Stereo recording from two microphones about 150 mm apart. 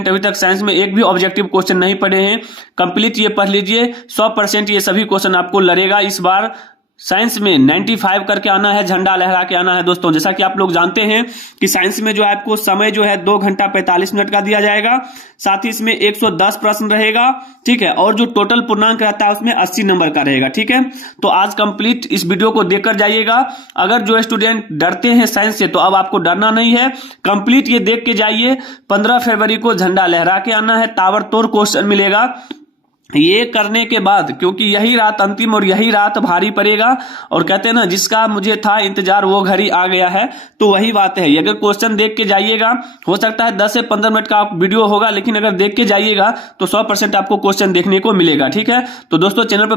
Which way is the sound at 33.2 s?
55° left (ahead or behind).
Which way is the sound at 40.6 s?
55° left (ahead or behind).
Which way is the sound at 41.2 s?
40° left (ahead or behind).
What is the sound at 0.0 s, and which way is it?
A man's voice, 30° left (ahead or behind).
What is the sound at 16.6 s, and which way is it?
Speech, 55° left (ahead or behind).